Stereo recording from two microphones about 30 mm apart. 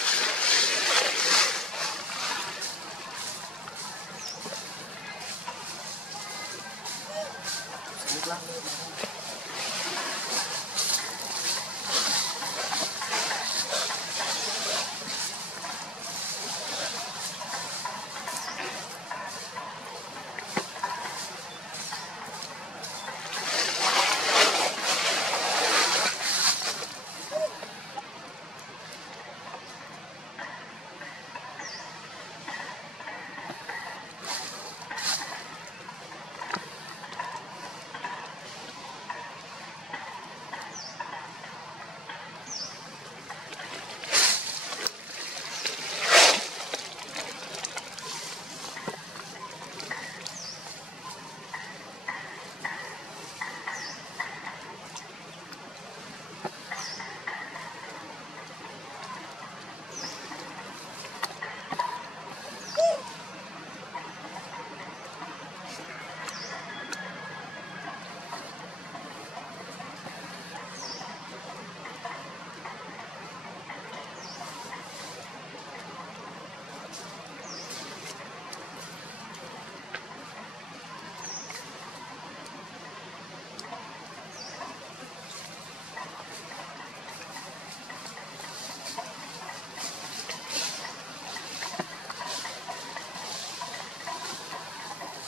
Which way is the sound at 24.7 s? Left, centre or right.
Centre.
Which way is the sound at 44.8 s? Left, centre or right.
Right.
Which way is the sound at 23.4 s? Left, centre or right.
Left.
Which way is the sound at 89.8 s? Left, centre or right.
Right.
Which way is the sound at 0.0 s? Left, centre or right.
Left.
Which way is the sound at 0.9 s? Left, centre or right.
Left.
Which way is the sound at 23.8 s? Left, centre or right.
Centre.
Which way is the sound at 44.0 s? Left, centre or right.
Right.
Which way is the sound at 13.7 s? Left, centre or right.
Right.